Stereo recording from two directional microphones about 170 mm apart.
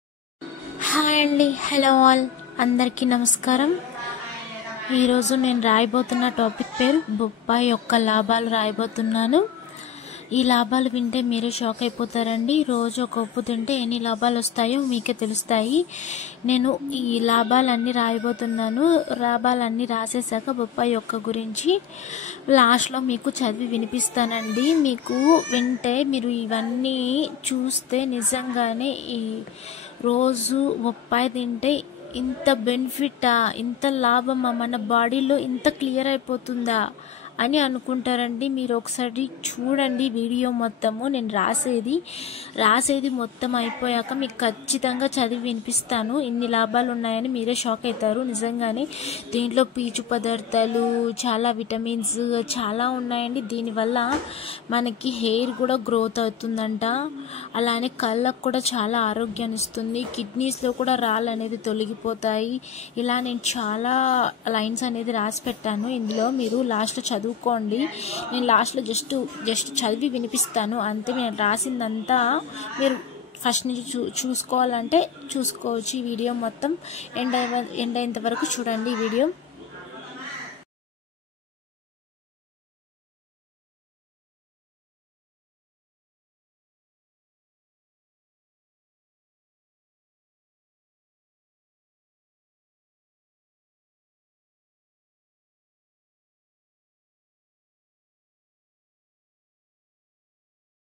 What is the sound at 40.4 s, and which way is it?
A woman's voice, 45° left (ahead or behind).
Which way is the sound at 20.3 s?
40° left (ahead or behind).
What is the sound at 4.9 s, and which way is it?
A woman's voice, 45° left (ahead or behind).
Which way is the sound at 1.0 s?
45° left (ahead or behind).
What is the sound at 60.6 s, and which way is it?
A woman's voice, 40° left (ahead or behind).